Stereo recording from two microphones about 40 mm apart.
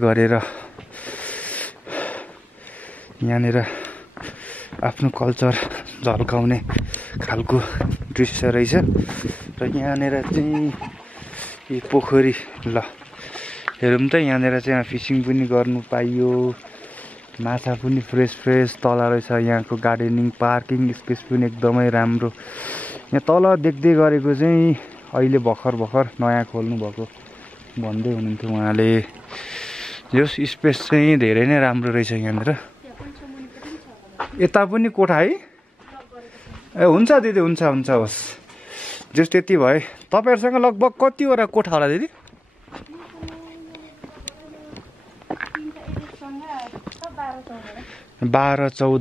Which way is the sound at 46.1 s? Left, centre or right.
Left.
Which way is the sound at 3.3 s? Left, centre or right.
Left.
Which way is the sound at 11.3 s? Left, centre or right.
Left.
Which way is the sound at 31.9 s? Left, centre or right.
Left.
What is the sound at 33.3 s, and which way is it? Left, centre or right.
Speech, left.